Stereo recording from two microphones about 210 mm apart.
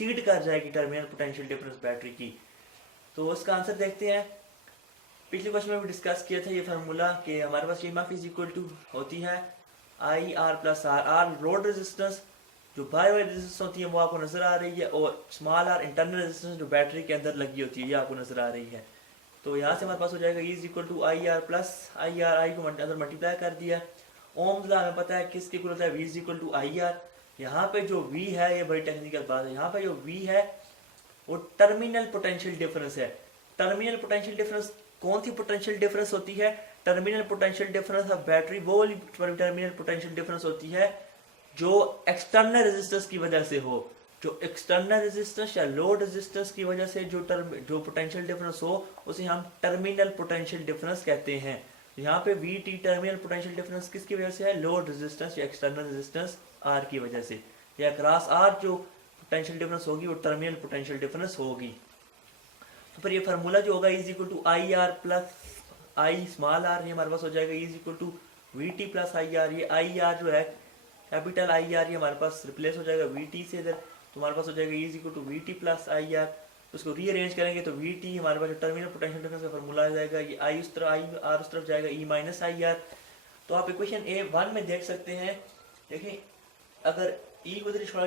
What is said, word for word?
Heat कर जाएगी terminal potential difference battery की। तो उसका आंसर देखते हैं। पिछले क्वेश्चन में भी डिस्कस किया था ये फार्मूला कि हमारे पास E M F is equal to होती है I R plus are. R road resistance, जो बाहर वाली रेजिस्टेंस होती है वो आपको नजर आ रही है, और स्मॉल आर इंटरनल रेजिस्टेंस जो बैटरी के अंदर लगी होती है ये आपको नजर आ रही है। तो यहाँ से हमारे पास हो जाएगा E is equal to I R plus I R, आई को अंदर मल्टीप्लाई कर दिया। ओम्स लॉ हमें पता है किसके इक्वल होता है, we is equal to I R. यहाँ पे जो वी है ये बड़ी टेक्निकल बात है, यहाँ पे जो वी है वो टर्मिनल पोटेंशियल डिफरेंस है। टर्मिनल पोटेंशियल डिफरेंस कौन सी पोटेंशियल डिफरेंस होती है? Terminal potential difference of battery वो टर्मिनल पोटेंशियल डिफरेंस होती है जो एक्सटर्नल रेजिस्टेंस की वजह से हो। जो एक्सटर्नल रेजिस्टेंस या लोड रेजिस्टेंस की वजह से जो टर्म जो पोटेंशियल डिफरेंस हो उसे हम टर्मिनल पोटेंशियल डिफरेंस कहते हैं। यहाँ पे we T terminal potential difference किसकी वजह से है? लोड रेजिस्टेंस या एक्सटर्नल रेजिस्टेंस आर की वजह से, या क्रॉस आर जो पोटेंशियल डिफरेंस होगी वो टर्मिनल पोटेंशियल डिफरेंस होगी। तो फिर ये फार्मूला जो होगा is equal to I R plus I small are, ये हमारे पास हो जाएगा is equal to we T plus I R. ये आई आर जो है कैपिटल आई आर ये हमारे पास रिप्लेस हो जाएगा वी टी से इधर, तो हमारे पास हो जाएगा is equal to we T plus I R. उसको रीअरेंज करेंगे तो वी टी हमारे पास टर्मिनल पोटेंशियल डिफरेंस का फार्मूला आ जाएगा, ये आई उस तरफ आई आर उस तरफ जाएगा, ई माइनस आई आर। तो आप इक्वेशन ए वन में देख सकते हैं, देखिए अगर ई को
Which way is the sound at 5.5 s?
50° right (ahead or behind).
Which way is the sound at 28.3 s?
55° right (ahead or behind).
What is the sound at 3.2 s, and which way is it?
A man's voice, 50° right (ahead or behind).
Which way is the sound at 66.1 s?
50° right (ahead or behind).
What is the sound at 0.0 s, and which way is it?
A man's voice, 55° right (ahead or behind).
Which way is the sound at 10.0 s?
55° right (ahead or behind).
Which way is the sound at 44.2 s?
50° right (ahead or behind).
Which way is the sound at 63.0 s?
50° right (ahead or behind).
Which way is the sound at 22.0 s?
50° right (ahead or behind).